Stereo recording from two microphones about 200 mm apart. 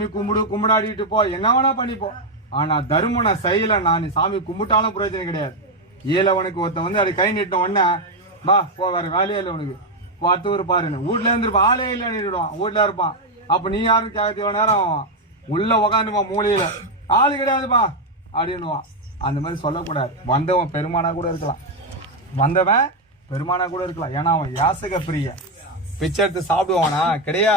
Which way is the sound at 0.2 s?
20° left (ahead or behind).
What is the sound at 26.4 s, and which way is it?
Speech, 5° left (ahead or behind).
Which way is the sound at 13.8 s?
25° left (ahead or behind).